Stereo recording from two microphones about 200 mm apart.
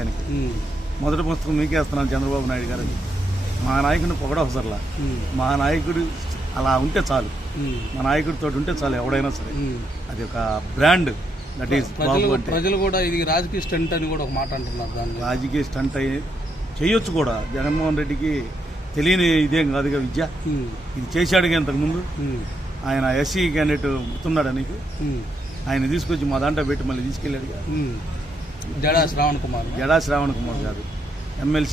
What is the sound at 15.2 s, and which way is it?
Speech, centre (ahead or behind).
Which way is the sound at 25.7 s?
Centre (ahead or behind).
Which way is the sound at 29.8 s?
Centre (ahead or behind).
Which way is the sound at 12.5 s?
50° left (ahead or behind).